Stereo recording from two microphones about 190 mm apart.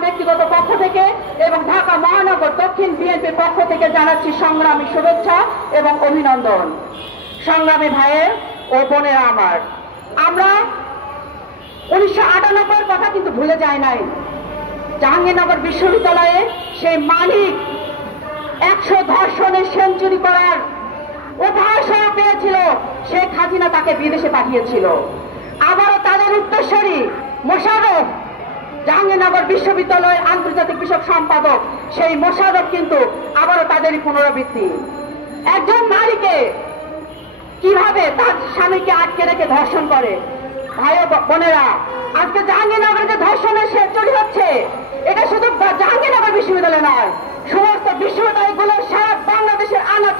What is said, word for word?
ব্যক্তিগত পক্ষ থেকে এবং ঢাকা মহানগর দক্ষিণ বিএনপির পক্ষ থেকে জানাচ্ছি সংগ্রামী শুভেচ্ছা এবং অভিনন্দন। সংগ্রামী ভাইয়ের ও বোনেরা আমার, আমরা উনিশশো আটানব্বই কথা কিন্তু ভুলে যায় নাই। জাহাঙ্গীরনগর বিশ্ববিদ্যালয়ে সেই মালিক একশো ধর্ষণের সেঞ্চুরি করার উপাসনা পেয়েছিল, শেখ হাসিনা তাকে বিদেশে পাঠিয়েছিল। আবারও তাদের উত্তরসূরি মোশাররফ, জাহাঙ্গীরনগর বিশ্ববিদ্যালয়ের আন্তর্জাতিক বিষয়ক সম্পাদক, সেই মোশাররফ কিন্তু আবারও তাদেরই পুনরাবৃত্তি। একজন নারীকে কিভাবে তার স্বামীকে আটকে রেখে ধর্ষণ করে। ভাই ও বোনেরা, আজকে জাহাঙ্গীরনগরে যে ধর্ষণের সেঞ্চুরি হচ্ছে, এটা শুধু জাহাঙ্গীরনগর বিশ্ববিদ্যালয় নয়, সমস্ত বিশ্ববিদ্যালয়গুলো সারা বাংলাদেশের আনাচে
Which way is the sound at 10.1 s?
60° right (ahead or behind).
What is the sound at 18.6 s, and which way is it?
A man's voice, 60° right (ahead or behind).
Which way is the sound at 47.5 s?
65° right (ahead or behind).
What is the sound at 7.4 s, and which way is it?
A woman's voice, 60° right (ahead or behind).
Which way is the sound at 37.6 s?
65° right (ahead or behind).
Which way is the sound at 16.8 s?
60° right (ahead or behind).